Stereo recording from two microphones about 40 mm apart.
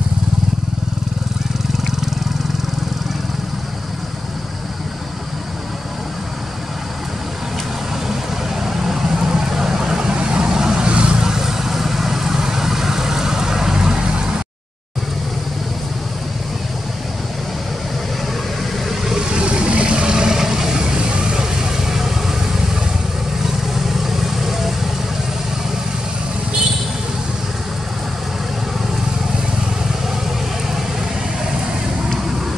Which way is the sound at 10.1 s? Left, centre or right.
Right.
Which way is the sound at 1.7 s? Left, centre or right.
Centre.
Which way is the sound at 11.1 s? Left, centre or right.
Centre.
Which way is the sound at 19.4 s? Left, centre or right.
Right.